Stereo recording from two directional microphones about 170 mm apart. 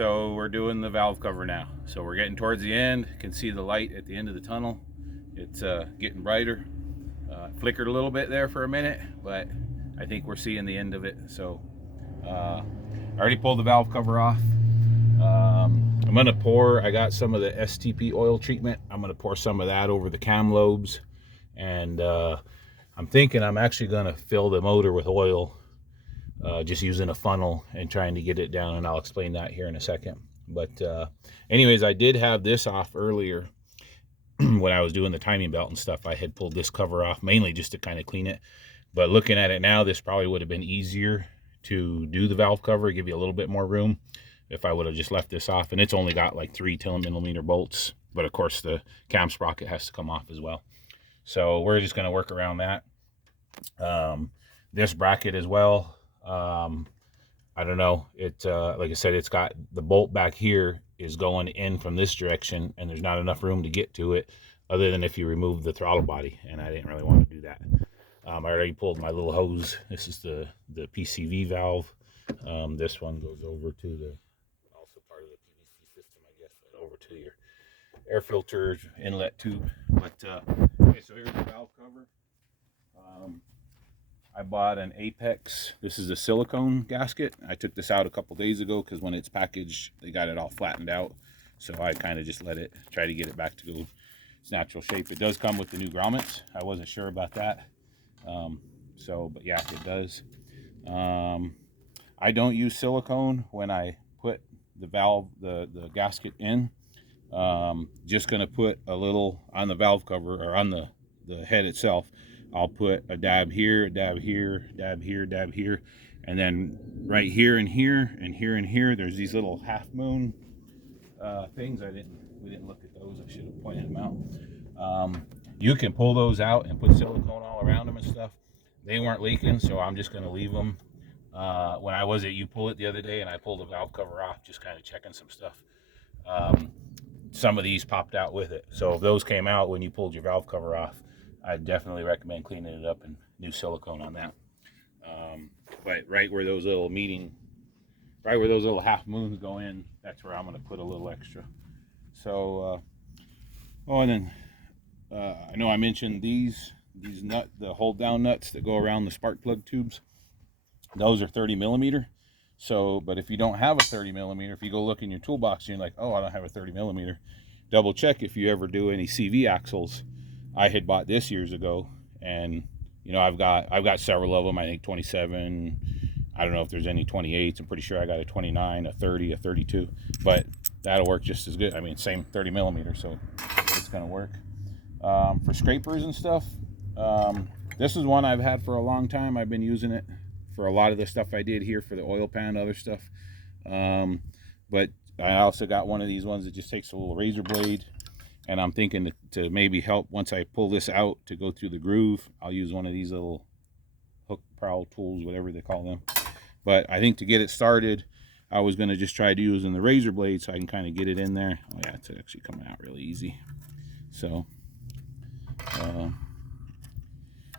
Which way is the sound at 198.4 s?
30° right (ahead or behind).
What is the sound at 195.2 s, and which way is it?
Speech, 30° right (ahead or behind).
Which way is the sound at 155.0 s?
55° right (ahead or behind).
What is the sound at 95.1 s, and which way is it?
Speech, 35° right (ahead or behind).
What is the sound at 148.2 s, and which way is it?
Speech, 75° left (ahead or behind).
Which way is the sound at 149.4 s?
5° right (ahead or behind).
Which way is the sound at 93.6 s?
35° right (ahead or behind).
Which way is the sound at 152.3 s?
20° right (ahead or behind).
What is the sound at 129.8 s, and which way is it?
Speech, 15° right (ahead or behind).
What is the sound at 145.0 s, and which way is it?
Speech, 65° right (ahead or behind).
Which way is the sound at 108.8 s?
35° right (ahead or behind).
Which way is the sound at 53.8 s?
25° left (ahead or behind).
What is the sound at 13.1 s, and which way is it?
Speech, 5° right (ahead or behind).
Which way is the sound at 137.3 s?
35° right (ahead or behind).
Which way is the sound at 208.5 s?
40° right (ahead or behind).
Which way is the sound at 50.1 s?
35° left (ahead or behind).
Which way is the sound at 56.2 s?
25° left (ahead or behind).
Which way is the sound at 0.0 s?
10° right (ahead or behind).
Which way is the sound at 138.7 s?
25° right (ahead or behind).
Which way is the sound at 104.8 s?
35° right (ahead or behind).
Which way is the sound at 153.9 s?
40° right (ahead or behind).